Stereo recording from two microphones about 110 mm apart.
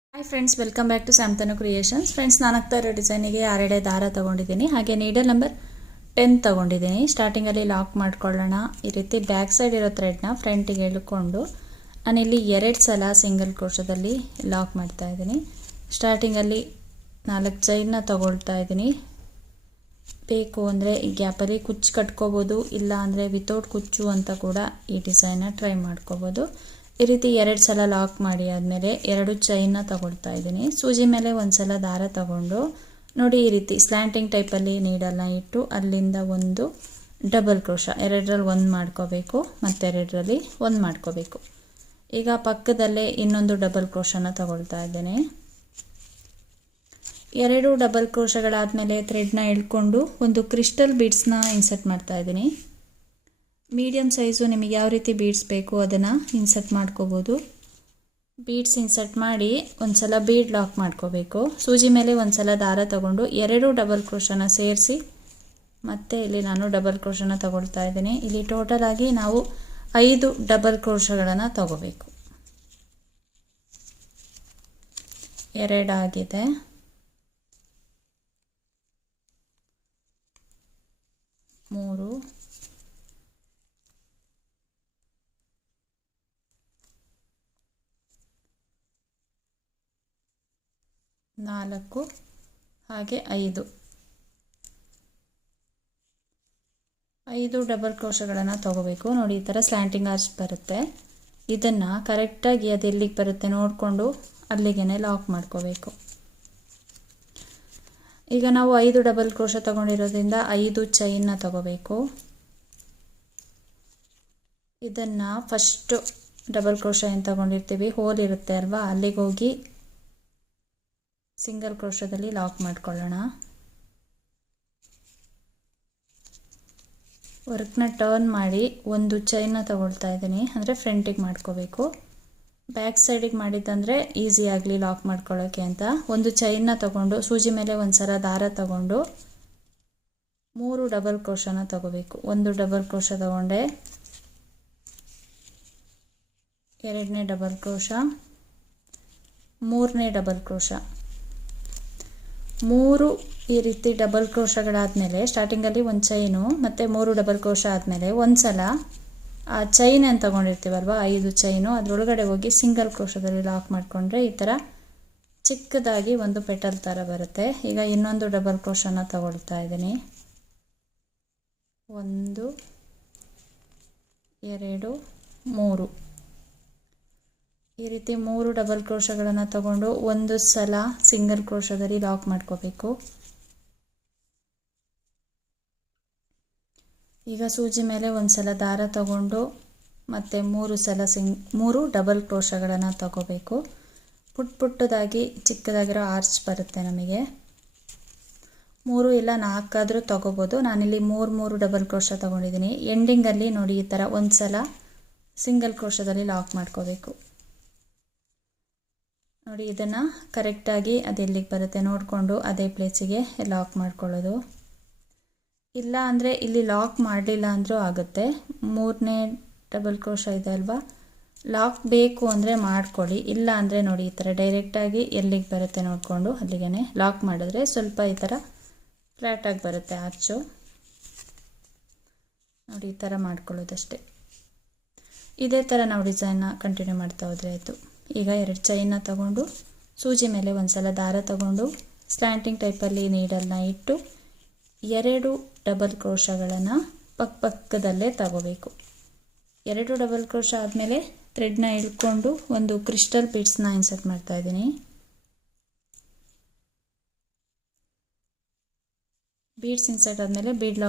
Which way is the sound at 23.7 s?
45° right (ahead or behind).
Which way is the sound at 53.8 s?
90° right.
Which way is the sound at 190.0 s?
35° right (ahead or behind).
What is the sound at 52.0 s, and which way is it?
Speech, 45° right (ahead or behind).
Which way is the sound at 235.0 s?
40° right (ahead or behind).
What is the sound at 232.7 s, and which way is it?
Speech, 40° right (ahead or behind).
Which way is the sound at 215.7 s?
35° right (ahead or behind).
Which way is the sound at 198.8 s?
35° right (ahead or behind).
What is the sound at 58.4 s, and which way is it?
Speech, 45° right (ahead or behind).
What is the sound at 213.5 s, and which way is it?
Speech, 35° right (ahead or behind).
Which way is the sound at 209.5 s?
35° right (ahead or behind).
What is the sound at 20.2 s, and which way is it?
Speech, 40° right (ahead or behind).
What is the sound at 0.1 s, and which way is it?
Speech, 30° right (ahead or behind).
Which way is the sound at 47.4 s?
40° right (ahead or behind).